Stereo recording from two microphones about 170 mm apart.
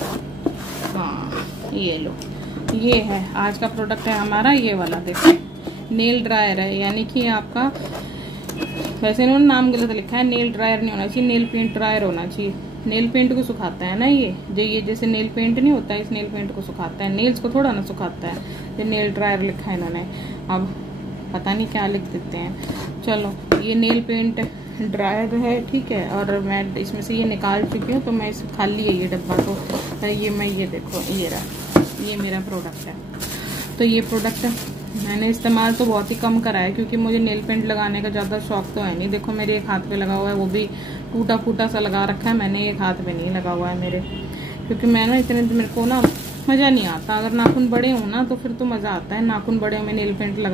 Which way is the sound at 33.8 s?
25° right (ahead or behind).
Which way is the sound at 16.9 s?
25° right (ahead or behind).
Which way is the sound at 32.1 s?
25° right (ahead or behind).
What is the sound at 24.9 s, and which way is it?
A woman's voice, 10° right (ahead or behind).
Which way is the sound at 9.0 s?
25° right (ahead or behind).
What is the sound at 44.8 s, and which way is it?
A woman's voice, 25° right (ahead or behind).